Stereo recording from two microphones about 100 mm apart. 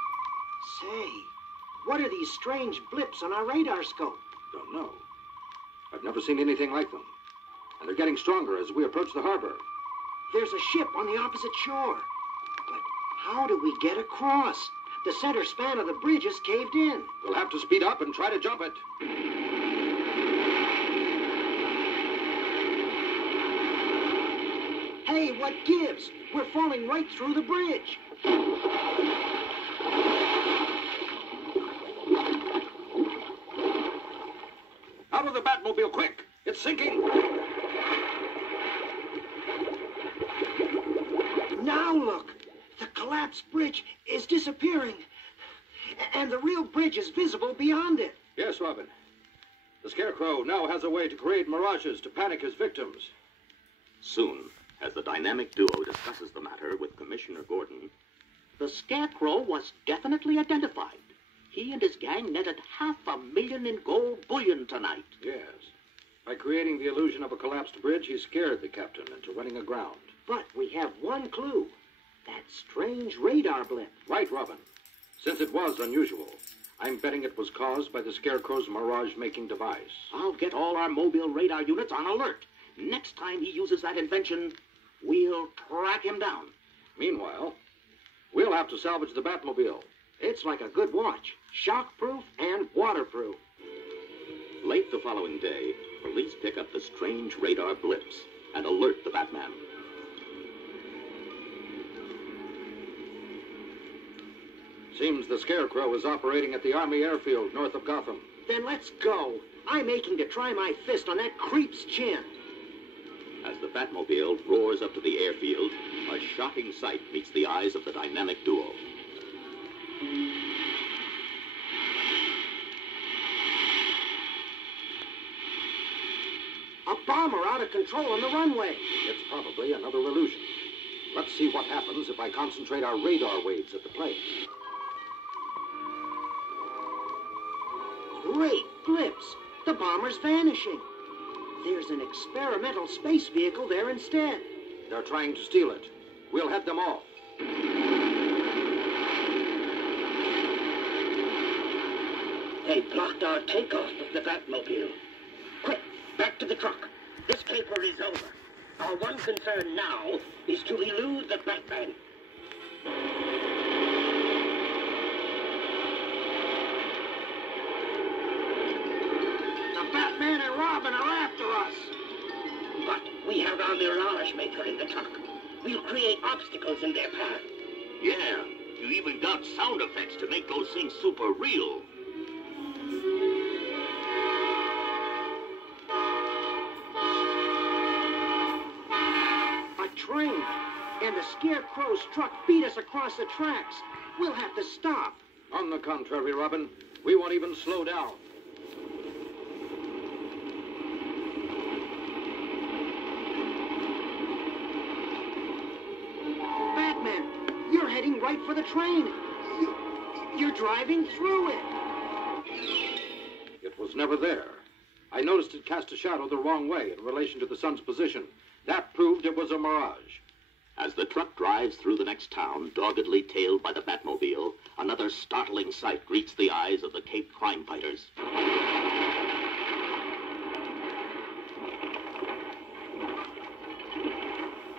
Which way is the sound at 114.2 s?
15° right (ahead or behind).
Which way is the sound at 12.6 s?
15° right (ahead or behind).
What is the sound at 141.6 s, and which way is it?
A man's voice, 15° right (ahead or behind).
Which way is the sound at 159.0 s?
15° right (ahead or behind).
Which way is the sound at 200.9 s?
20° right (ahead or behind).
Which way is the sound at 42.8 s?
20° right (ahead or behind).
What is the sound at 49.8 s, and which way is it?
A man's voice, 20° right (ahead or behind).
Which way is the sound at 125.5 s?
15° right (ahead or behind).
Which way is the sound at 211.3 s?
15° right (ahead or behind).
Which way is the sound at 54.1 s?
25° right (ahead or behind).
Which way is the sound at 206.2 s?
15° right (ahead or behind).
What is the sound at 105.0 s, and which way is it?
Speech, 15° right (ahead or behind).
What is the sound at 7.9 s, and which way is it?
Speech, 15° right (ahead or behind).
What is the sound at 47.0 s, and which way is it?
A man's voice, 20° right (ahead or behind).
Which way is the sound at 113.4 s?
15° right (ahead or behind).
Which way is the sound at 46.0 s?
25° right (ahead or behind).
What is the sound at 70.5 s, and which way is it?
Speech, 20° right (ahead or behind).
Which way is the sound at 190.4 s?
10° right (ahead or behind).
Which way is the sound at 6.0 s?
15° right (ahead or behind).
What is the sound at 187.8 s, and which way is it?
Train, 15° right (ahead or behind).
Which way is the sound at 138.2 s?
10° right (ahead or behind).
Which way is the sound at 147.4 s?
15° right (ahead or behind).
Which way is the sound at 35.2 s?
20° right (ahead or behind).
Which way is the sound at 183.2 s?
15° right (ahead or behind).